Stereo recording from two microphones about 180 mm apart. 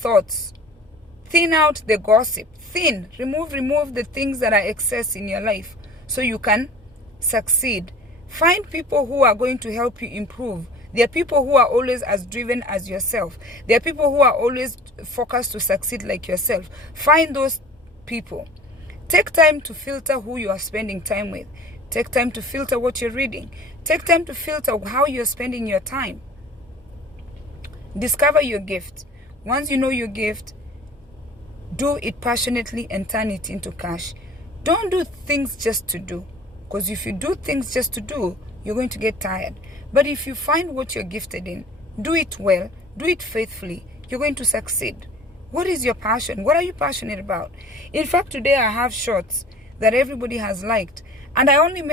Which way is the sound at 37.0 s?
15° right (ahead or behind).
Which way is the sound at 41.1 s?
Centre (ahead or behind).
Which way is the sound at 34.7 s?
20° right (ahead or behind).